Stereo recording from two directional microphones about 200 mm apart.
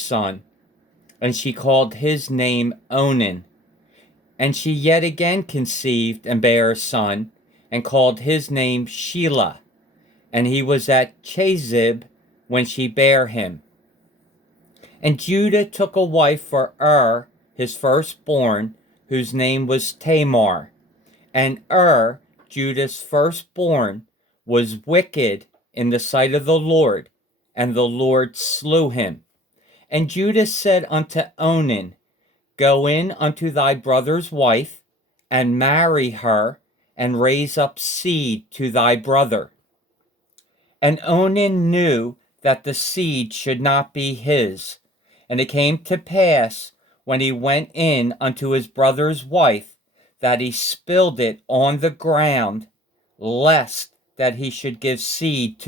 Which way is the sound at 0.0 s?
35° left (ahead or behind).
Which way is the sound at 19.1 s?
35° left (ahead or behind).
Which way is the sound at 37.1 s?
35° left (ahead or behind).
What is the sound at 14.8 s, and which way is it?
Speech, 35° left (ahead or behind).